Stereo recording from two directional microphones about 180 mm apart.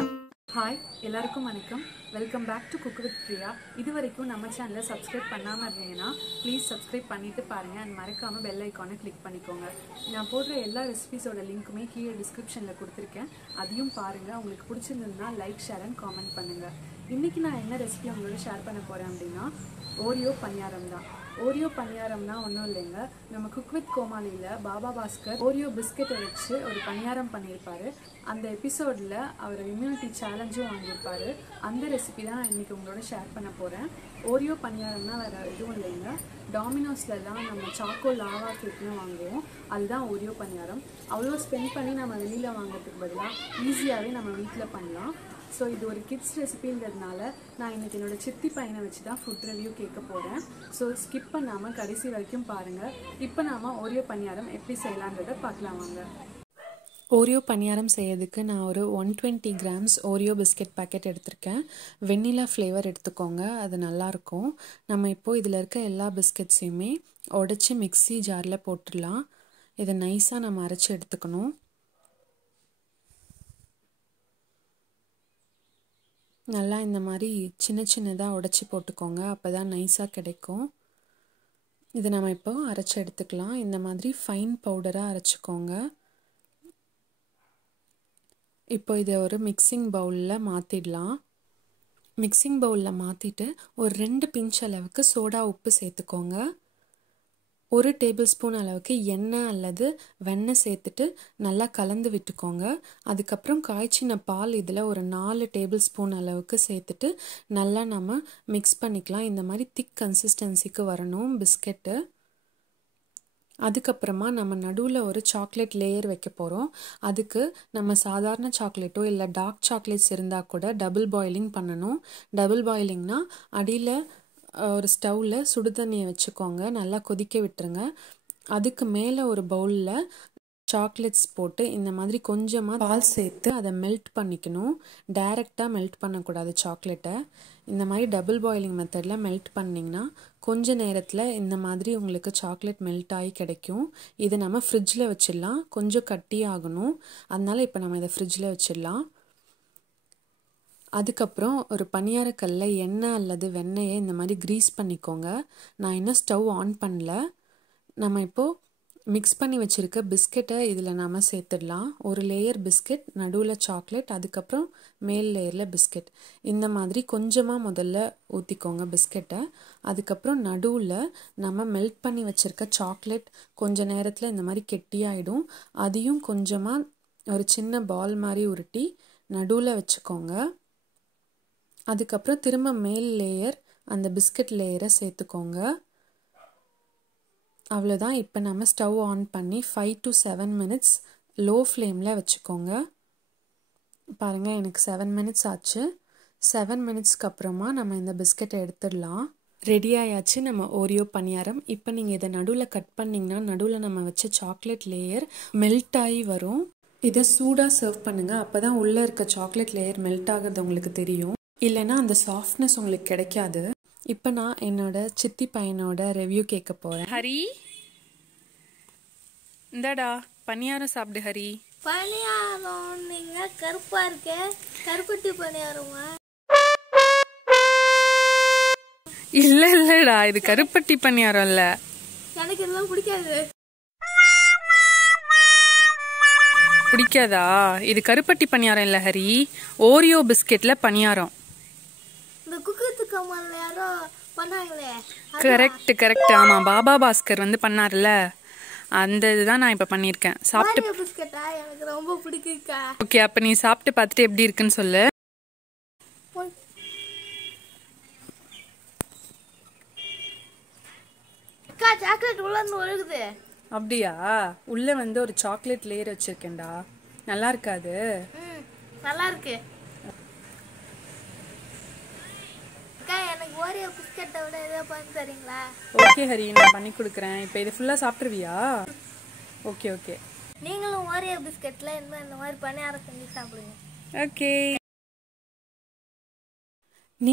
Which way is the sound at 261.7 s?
5° right (ahead or behind).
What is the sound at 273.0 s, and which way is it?
Speech, 5° right (ahead or behind).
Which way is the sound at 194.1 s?
25° right (ahead or behind).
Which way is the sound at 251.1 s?
15° left (ahead or behind).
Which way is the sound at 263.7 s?
5° left (ahead or behind).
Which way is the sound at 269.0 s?
5° right (ahead or behind).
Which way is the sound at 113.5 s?
35° right (ahead or behind).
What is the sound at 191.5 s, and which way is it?
A woman's voice, 25° right (ahead or behind).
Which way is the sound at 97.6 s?
35° right (ahead or behind).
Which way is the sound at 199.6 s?
50° right (ahead or behind).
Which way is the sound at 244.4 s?
20° left (ahead or behind).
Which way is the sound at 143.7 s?
30° right (ahead or behind).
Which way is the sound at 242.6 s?
5° left (ahead or behind).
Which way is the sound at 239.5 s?
10° left (ahead or behind).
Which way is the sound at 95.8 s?
40° right (ahead or behind).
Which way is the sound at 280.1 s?
10° left (ahead or behind).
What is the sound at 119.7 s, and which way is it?
A woman's voice, 30° right (ahead or behind).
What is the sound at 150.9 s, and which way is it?
A woman's voice, 25° right (ahead or behind).